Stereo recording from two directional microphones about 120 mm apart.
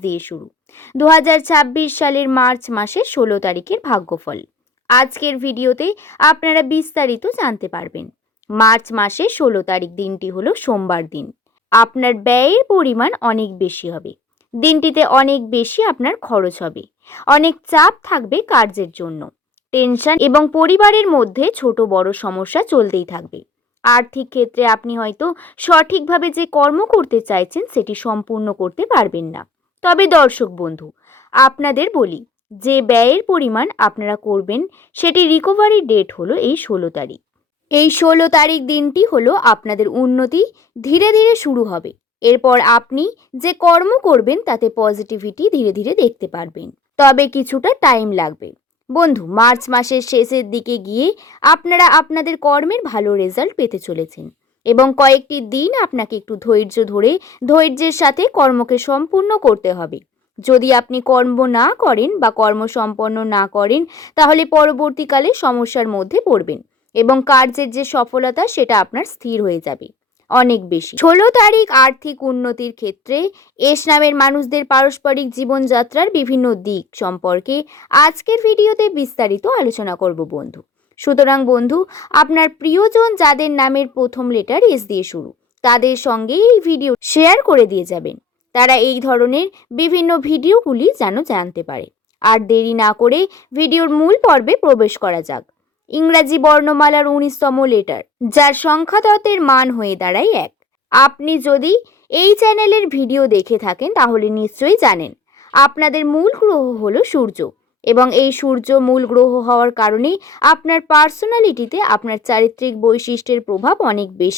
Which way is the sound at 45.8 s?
30° left (ahead or behind).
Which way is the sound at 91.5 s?
35° left (ahead or behind).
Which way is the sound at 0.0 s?
20° left (ahead or behind).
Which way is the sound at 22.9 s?
20° left (ahead or behind).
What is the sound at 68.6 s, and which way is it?
Speech, 25° left (ahead or behind).